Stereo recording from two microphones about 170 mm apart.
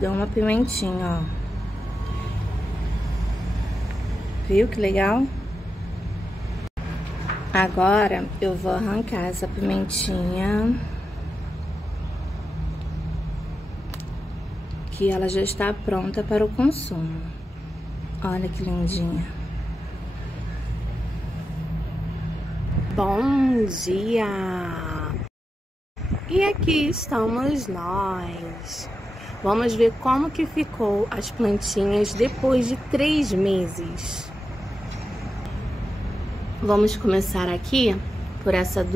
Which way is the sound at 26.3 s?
5° right (ahead or behind).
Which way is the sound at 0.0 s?
15° left (ahead or behind).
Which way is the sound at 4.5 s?
Centre (ahead or behind).